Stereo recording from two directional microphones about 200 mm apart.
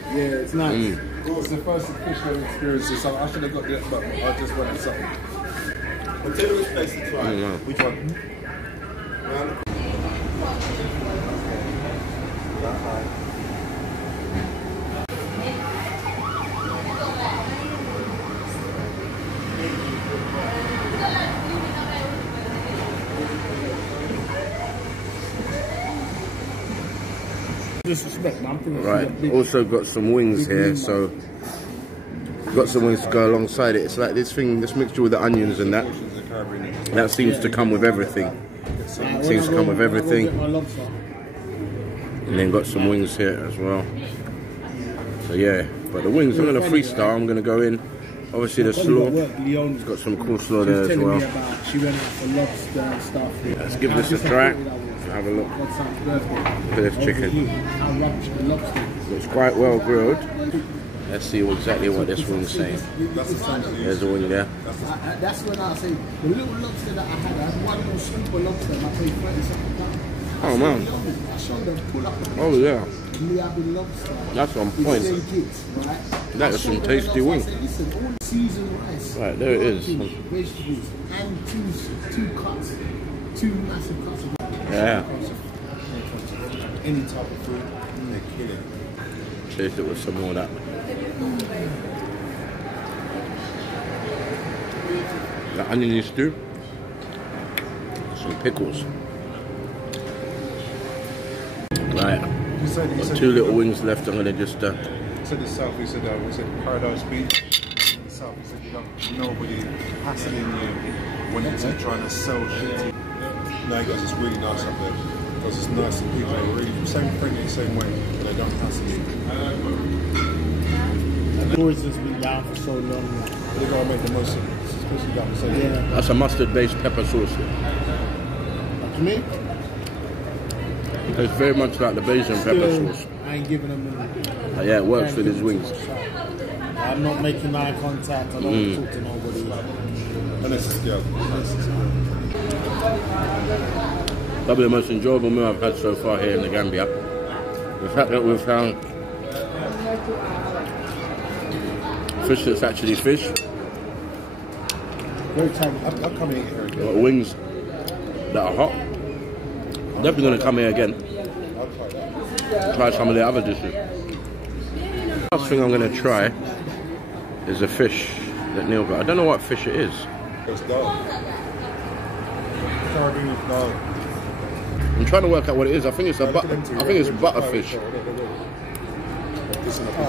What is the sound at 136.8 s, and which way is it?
A man's voice, 35° left (ahead or behind).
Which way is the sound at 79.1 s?
5° left (ahead or behind).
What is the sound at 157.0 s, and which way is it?
A man's voice, 5° right (ahead or behind).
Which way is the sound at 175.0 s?
5° right (ahead or behind).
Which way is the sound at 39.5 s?
Centre (ahead or behind).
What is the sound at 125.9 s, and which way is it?
Speech, 5° right (ahead or behind).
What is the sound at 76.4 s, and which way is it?
Speech, centre (ahead or behind).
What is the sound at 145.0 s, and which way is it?
A man's voice, 5° right (ahead or behind).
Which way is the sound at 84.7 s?
5° right (ahead or behind).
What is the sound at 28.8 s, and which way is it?
Speech, 5° left (ahead or behind).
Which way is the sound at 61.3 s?
5° right (ahead or behind).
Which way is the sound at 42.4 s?
Centre (ahead or behind).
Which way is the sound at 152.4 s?
10° right (ahead or behind).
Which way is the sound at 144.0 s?
10° right (ahead or behind).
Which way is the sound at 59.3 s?
5° left (ahead or behind).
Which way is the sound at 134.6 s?
5° right (ahead or behind).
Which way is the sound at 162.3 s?
5° right (ahead or behind).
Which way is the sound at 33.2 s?
5° left (ahead or behind).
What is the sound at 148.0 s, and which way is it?
A man's voice, 5° right (ahead or behind).